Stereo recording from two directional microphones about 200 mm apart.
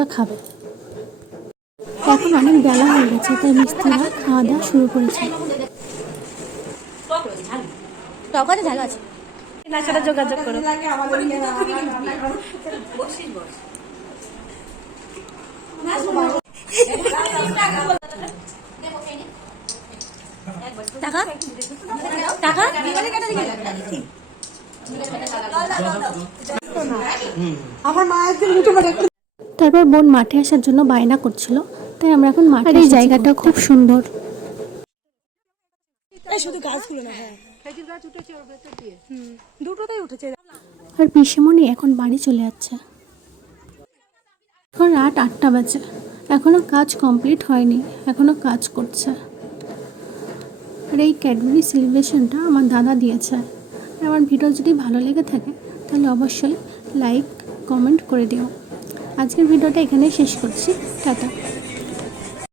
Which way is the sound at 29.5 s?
35° right (ahead or behind).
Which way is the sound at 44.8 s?
25° right (ahead or behind).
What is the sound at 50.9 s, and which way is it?
A woman's voice, 30° right (ahead or behind).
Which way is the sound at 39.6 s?
35° right (ahead or behind).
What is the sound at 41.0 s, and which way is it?
A woman's voice, 40° right (ahead or behind).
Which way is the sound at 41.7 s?
35° right (ahead or behind).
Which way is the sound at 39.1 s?
50° right (ahead or behind).